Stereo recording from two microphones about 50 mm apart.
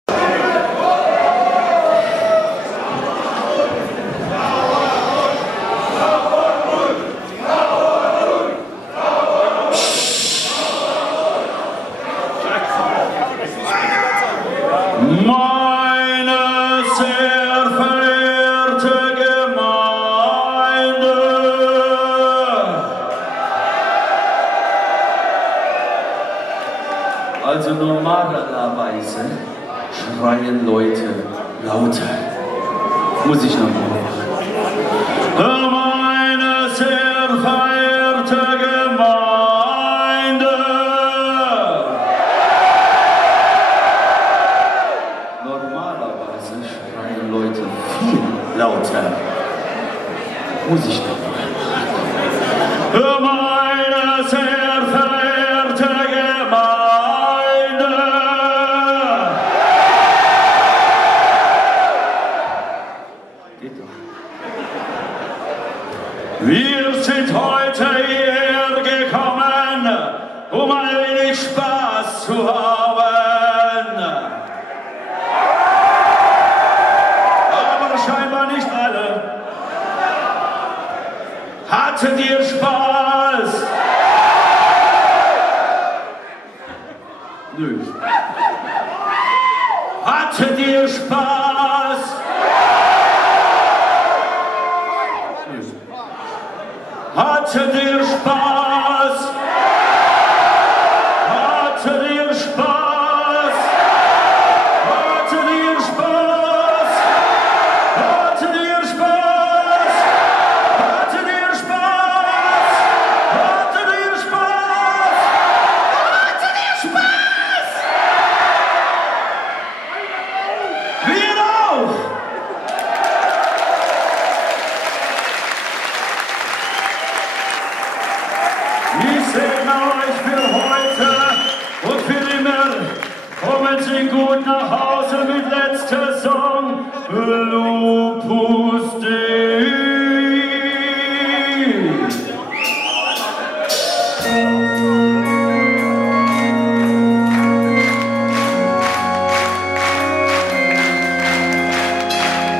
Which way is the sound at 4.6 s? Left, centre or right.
Centre.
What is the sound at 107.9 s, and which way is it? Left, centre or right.
Crowd, centre.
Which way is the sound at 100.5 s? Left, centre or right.
Centre.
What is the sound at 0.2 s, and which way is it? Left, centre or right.
Chatter, centre.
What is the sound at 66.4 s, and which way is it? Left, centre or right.
Music, centre.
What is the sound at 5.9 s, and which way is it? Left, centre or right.
Choir, centre.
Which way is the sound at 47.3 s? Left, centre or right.
Centre.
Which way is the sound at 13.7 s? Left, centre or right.
Left.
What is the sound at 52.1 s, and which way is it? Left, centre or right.
Chatter, left.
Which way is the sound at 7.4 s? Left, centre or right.
Centre.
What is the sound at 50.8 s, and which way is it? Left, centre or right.
A man's voice, centre.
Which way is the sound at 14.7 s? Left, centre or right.
Centre.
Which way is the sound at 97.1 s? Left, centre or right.
Centre.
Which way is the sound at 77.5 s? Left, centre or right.
Centre.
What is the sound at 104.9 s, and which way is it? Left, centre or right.
Music, centre.